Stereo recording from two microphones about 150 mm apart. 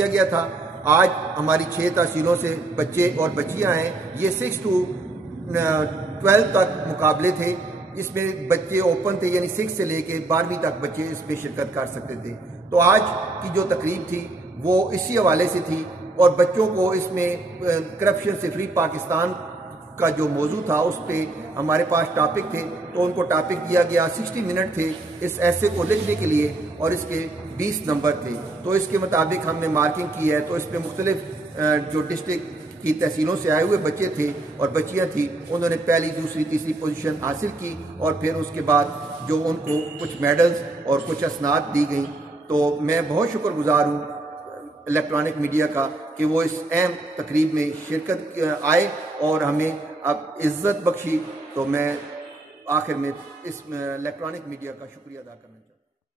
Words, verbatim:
गया था। आज हमारी छह तहसीलों से बच्चे और बच्चियां हैं। ये सिक्स टू ट्वेल्व तक मुकाबले थे। इसमें बच्चे ओपन थे, यानी सिक्स से लेके बारहवीं तक बच्चे इसमें शिरकत कर सकते थे। तो आज की जो तकरीब थी वो इसी हवाले से थी और बच्चों को इसमें करप्शन से फ्री पाकिस्तान का जो मौजू था उस पर हमारे पास टॉपिक थे, तो उनको टॉपिक दिया गया। साठ मिनट थे इस ऐसे को लिखने के लिए और इसके बीस नंबर थे। तो इसके मुताबिक हमने मार्किंग की है। तो इसमें मुख्तलिफ जो डिस्ट्रिक्ट की तहसीलों से आए हुए बच्चे थे और बच्चियां थी, उन्होंने पहली, दूसरी, तीसरी पोजीशन हासिल की और फिर उसके बाद जो उनको कुछ मेडल्स और कुछ असनाद दी गई। तो मैं बहुत शुक्रगुजार हूँ इलेक्ट्रॉनिक मीडिया का कि वो इस अहम तकरीब में शिरकत आए और हमें अब इज्जत बख्शी। तो मैं आखिर में इस इलेक्ट्रॉनिक मीडिया का शुक्रिया अदा करना चाहूँ।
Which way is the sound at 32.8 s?
20° right (ahead or behind).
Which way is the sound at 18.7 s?
20° right (ahead or behind).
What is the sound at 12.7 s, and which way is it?
A man's voice, 20° right (ahead or behind).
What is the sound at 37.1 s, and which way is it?
Speech, 20° right (ahead or behind).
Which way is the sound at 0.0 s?
10° right (ahead or behind).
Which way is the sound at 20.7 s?
15° right (ahead or behind).